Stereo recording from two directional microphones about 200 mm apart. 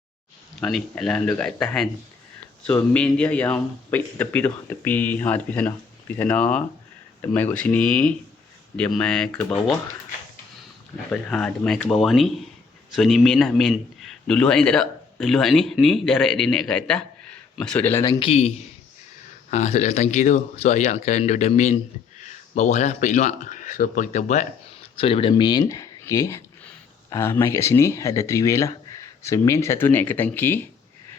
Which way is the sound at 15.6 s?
Centre (ahead or behind).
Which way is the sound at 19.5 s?
35° left (ahead or behind).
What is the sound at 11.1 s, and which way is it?
A man's voice, 5° left (ahead or behind).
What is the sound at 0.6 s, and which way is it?
Speech, 5° left (ahead or behind).